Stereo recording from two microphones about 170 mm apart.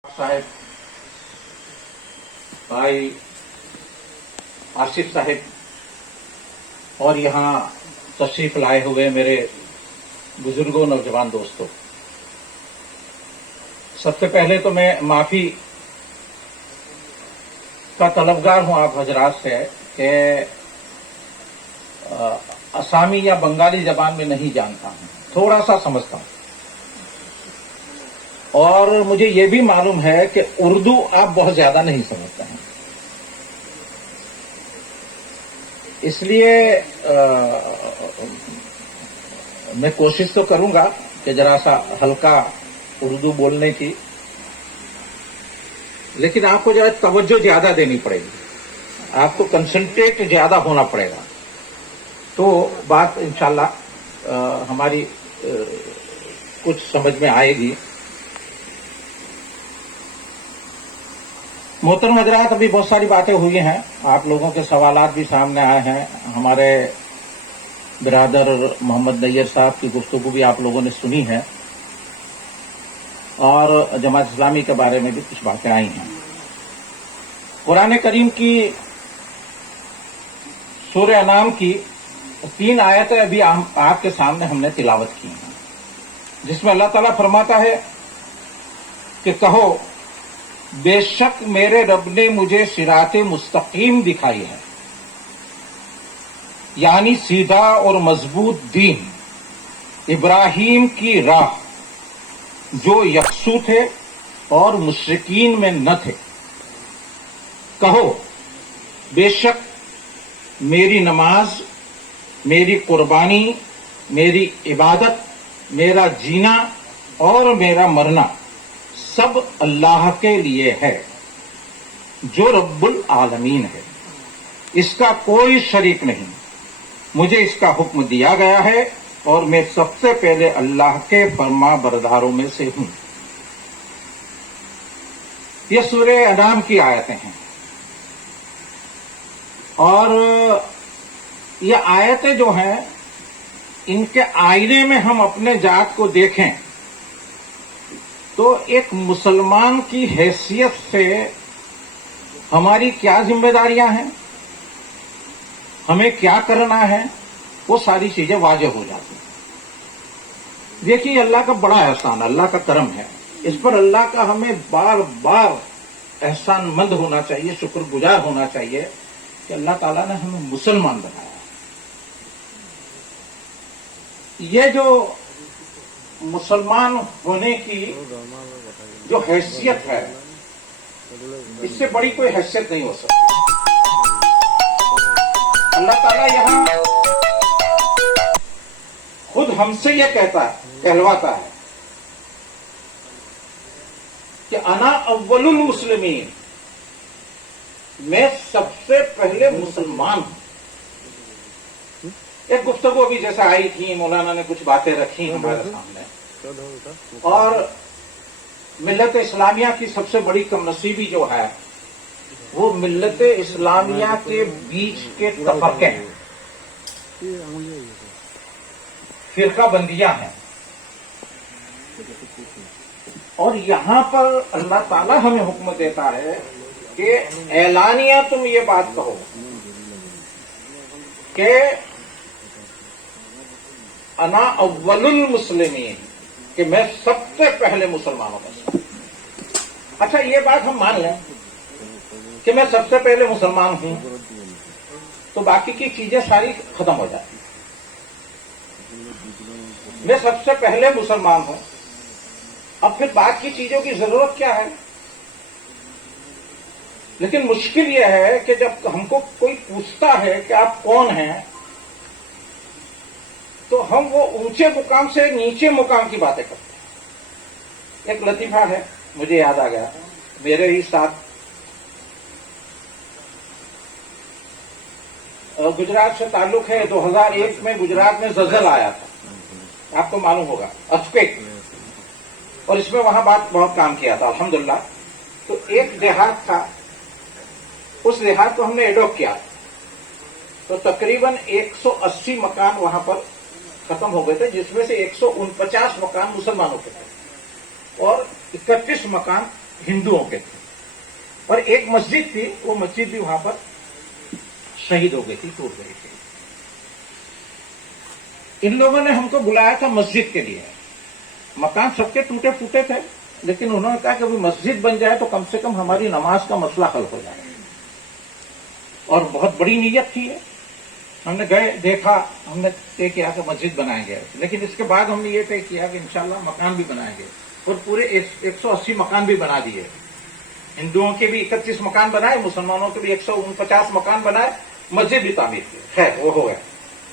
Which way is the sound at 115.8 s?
45° left (ahead or behind).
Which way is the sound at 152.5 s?
35° left (ahead or behind).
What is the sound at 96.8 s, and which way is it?
Speech, 35° left (ahead or behind).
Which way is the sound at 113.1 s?
45° left (ahead or behind).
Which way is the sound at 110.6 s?
50° left (ahead or behind).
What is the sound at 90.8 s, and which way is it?
Speech, 30° left (ahead or behind).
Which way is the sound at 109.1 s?
45° left (ahead or behind).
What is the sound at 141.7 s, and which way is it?
Speech, 40° left (ahead or behind).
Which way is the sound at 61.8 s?
45° left (ahead or behind).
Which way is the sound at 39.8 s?
55° left (ahead or behind).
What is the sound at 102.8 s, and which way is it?
Speech, 30° left (ahead or behind).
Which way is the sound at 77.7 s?
40° left (ahead or behind).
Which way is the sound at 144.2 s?
40° left (ahead or behind).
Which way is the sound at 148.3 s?
40° left (ahead or behind).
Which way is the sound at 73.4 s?
40° left (ahead or behind).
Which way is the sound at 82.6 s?
45° left (ahead or behind).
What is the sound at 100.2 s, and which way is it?
Speech, 35° left (ahead or behind).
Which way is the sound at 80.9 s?
40° left (ahead or behind).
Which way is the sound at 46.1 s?
90° left.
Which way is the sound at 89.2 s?
35° left (ahead or behind).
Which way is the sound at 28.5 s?
35° left (ahead or behind).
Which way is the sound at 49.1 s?
60° left (ahead or behind).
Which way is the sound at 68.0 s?
45° left (ahead or behind).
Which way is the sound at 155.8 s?
35° left (ahead or behind).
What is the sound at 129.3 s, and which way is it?
Speech, 45° left (ahead or behind).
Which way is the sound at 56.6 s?
55° left (ahead or behind).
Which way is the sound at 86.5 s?
40° left (ahead or behind).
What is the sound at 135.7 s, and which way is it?
A man's voice, 40° left (ahead or behind).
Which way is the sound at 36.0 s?
55° left (ahead or behind).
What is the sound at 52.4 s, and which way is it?
Speech, 20° left (ahead or behind).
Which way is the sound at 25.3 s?
30° left (ahead or behind).